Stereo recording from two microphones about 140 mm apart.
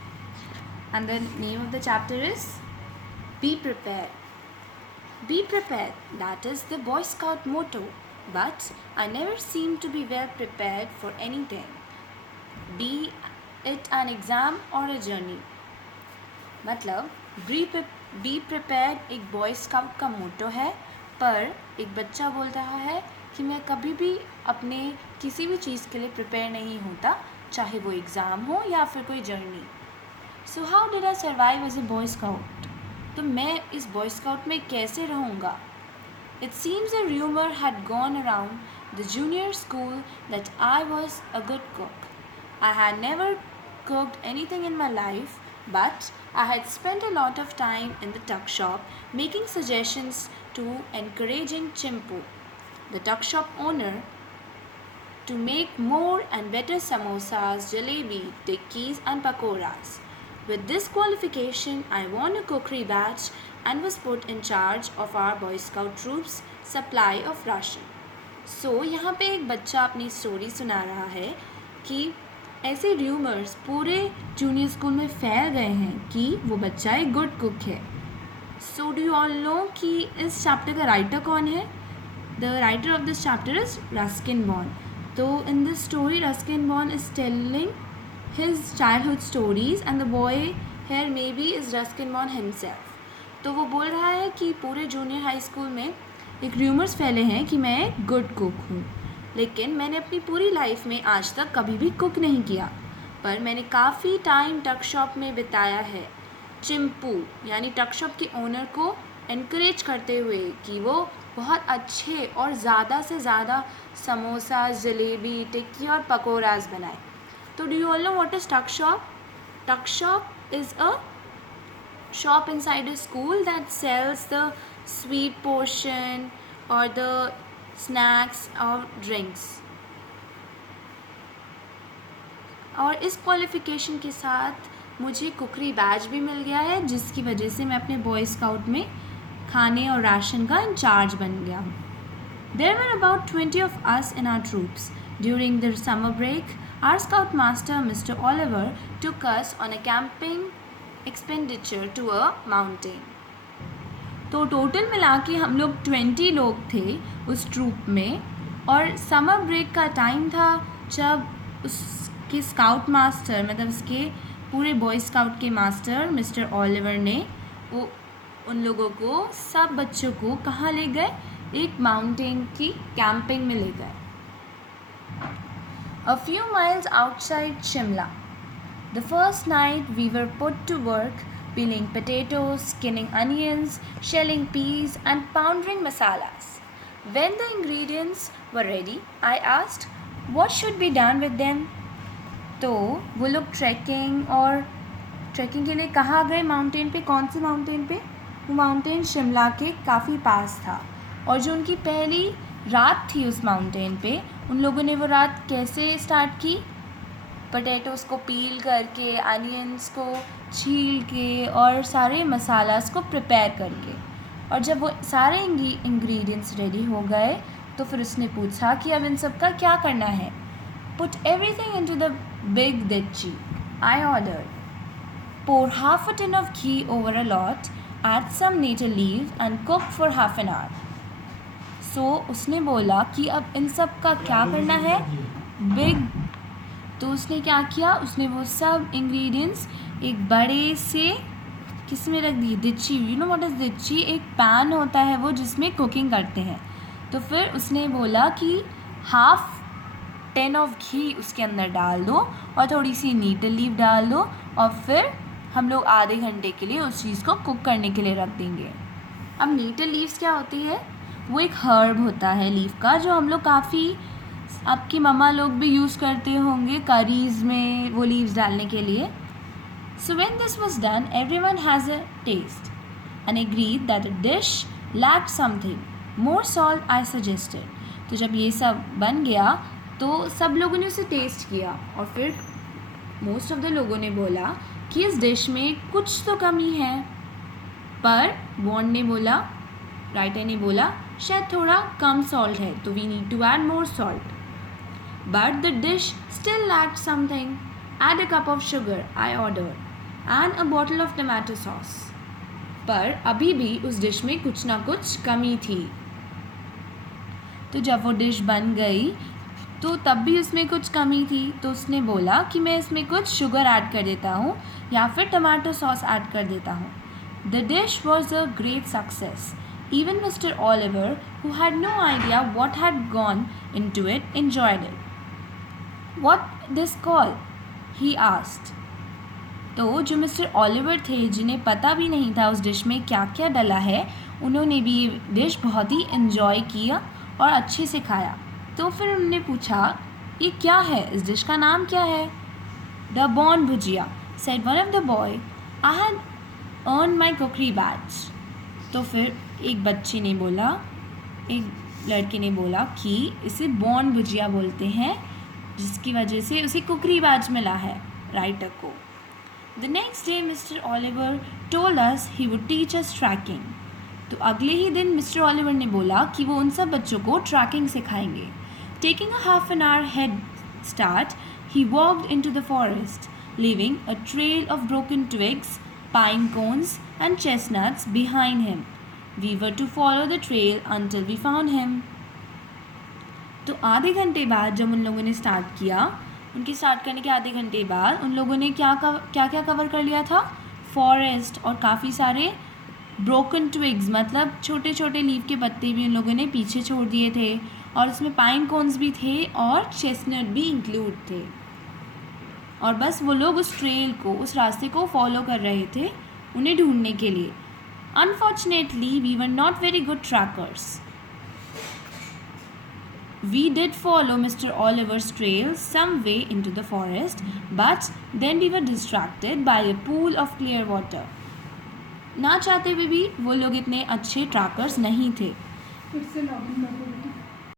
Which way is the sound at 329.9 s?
40° right (ahead or behind).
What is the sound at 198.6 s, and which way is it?
A woman's voice, 25° right (ahead or behind).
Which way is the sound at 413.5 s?
45° right (ahead or behind).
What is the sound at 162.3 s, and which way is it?
A woman's voice, 40° right (ahead or behind).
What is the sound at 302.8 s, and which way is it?
A woman's voice, 35° right (ahead or behind).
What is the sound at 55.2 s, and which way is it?
A woman's voice, 40° right (ahead or behind).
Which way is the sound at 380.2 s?
45° right (ahead or behind).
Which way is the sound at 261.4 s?
30° right (ahead or behind).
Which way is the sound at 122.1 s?
40° right (ahead or behind).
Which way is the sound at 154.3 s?
40° right (ahead or behind).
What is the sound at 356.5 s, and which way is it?
A woman's voice, 50° right (ahead or behind).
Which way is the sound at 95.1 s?
35° right (ahead or behind).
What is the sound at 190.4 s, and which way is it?
A woman's voice, 35° right (ahead or behind).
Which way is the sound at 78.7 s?
40° right (ahead or behind).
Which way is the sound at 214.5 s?
35° right (ahead or behind).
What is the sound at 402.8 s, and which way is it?
A woman's voice, 45° right (ahead or behind).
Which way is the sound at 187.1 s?
25° right (ahead or behind).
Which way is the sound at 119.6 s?
45° right (ahead or behind).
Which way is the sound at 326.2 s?
40° right (ahead or behind).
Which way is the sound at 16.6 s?
30° right (ahead or behind).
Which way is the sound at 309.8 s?
40° right (ahead or behind).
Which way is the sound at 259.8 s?
25° right (ahead or behind).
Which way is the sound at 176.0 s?
25° right (ahead or behind).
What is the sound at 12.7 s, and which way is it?
A woman's voice, 35° right (ahead or behind).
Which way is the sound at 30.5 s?
45° right (ahead or behind).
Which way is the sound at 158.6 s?
40° right (ahead or behind).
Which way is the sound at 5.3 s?
30° right (ahead or behind).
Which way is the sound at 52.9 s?
35° right (ahead or behind).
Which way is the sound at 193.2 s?
25° right (ahead or behind).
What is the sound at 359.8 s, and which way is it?
A woman's voice, 45° right (ahead or behind).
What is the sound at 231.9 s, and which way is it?
A woman's voice, 40° right (ahead or behind).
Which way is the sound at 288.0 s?
35° right (ahead or behind).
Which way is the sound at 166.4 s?
35° right (ahead or behind).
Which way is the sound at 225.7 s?
35° right (ahead or behind).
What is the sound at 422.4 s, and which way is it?
A woman's voice, 40° right (ahead or behind).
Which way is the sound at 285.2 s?
35° right (ahead or behind).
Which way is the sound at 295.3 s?
35° right (ahead or behind).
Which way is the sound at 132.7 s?
35° right (ahead or behind).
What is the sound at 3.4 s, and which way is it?
A woman's voice, 25° right (ahead or behind).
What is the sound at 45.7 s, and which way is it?
A woman's voice, 30° right (ahead or behind).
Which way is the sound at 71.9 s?
40° right (ahead or behind).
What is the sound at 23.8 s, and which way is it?
A woman's voice, 40° right (ahead or behind).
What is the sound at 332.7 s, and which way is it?
A woman's voice, 40° right (ahead or behind).